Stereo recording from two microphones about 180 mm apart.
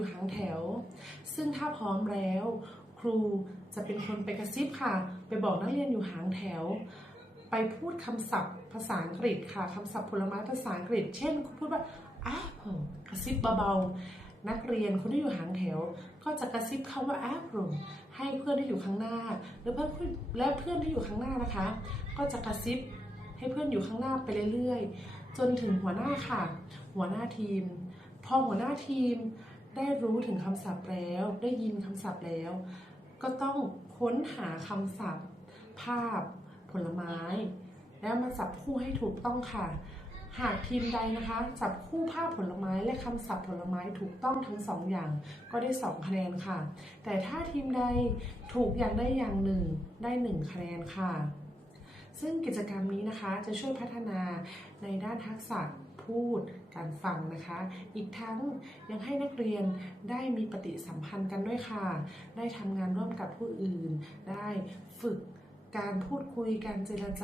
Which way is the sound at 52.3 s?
Centre (ahead or behind).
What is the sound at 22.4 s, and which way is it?
Music, centre (ahead or behind).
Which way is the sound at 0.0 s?
Centre (ahead or behind).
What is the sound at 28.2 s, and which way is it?
A woman's voice, centre (ahead or behind).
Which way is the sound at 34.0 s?
Centre (ahead or behind).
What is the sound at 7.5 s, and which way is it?
A woman's voice, 5° right (ahead or behind).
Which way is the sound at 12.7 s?
5° right (ahead or behind).